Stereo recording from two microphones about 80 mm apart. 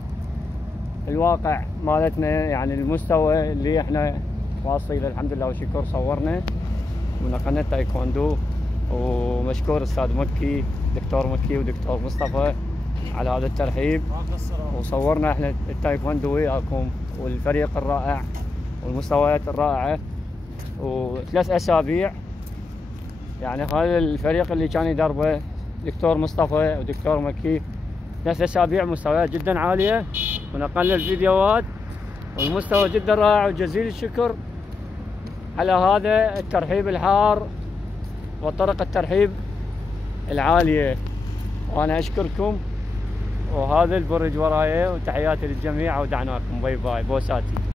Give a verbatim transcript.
الواقع مالتنا يعني المستوى اللي احنا واصلين الحمد لله وشكر صورنا ونقلنا تايكوندو. ومشكور استاذ مكي دكتور مكي ودكتور مصطفى على هذا الترحيب، وصورنا احنا التايكوندو وياكم والفريق الرائع والمستويات الرائعه. وثلاث اسابيع يعني هذا الفريق اللي كان يدربه دكتور مصطفى ودكتور مكي، ثلاث اسابيع مستويات جدا عاليه، ونقلنا الفيديوهات والمستوى جدا رائع. وجزيل الشكر على هذا الترحيب الحار وطرق الترحيب العاليه، وانا اشكركم. وهذا البرج وراي، وتحياتي للجميع ودعناكم. باي باي بوساتي.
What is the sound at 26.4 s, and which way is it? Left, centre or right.
Speech, left.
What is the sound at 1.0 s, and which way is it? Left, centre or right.
Speech, left.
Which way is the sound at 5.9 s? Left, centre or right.
Left.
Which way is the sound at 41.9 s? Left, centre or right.
Centre.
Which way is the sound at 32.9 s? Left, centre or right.
Centre.